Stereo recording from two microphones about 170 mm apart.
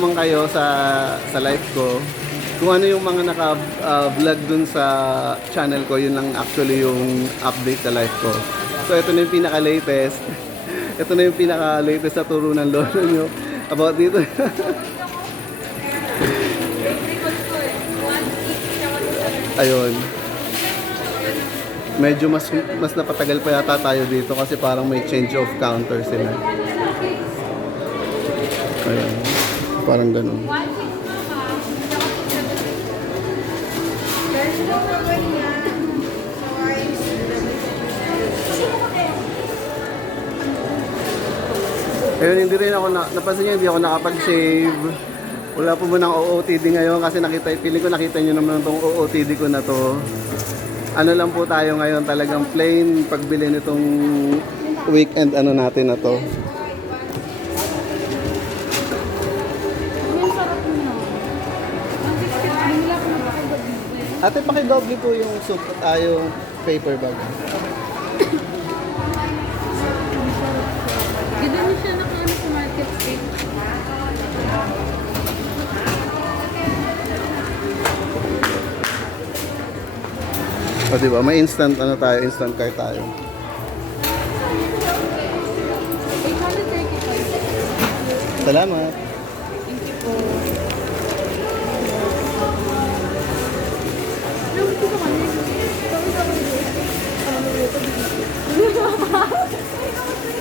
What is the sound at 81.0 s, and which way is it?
Speech, 10° right (ahead or behind).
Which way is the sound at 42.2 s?
15° right (ahead or behind).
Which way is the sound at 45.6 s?
15° right (ahead or behind).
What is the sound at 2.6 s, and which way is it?
Speech, 5° right (ahead or behind).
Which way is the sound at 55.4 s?
10° right (ahead or behind).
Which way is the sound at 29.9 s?
55° right (ahead or behind).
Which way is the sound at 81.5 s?
15° left (ahead or behind).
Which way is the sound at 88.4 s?
50° right (ahead or behind).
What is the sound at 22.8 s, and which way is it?
Speech, 5° right (ahead or behind).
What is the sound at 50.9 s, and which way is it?
A man's voice, 15° right (ahead or behind).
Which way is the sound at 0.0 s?
10° right (ahead or behind).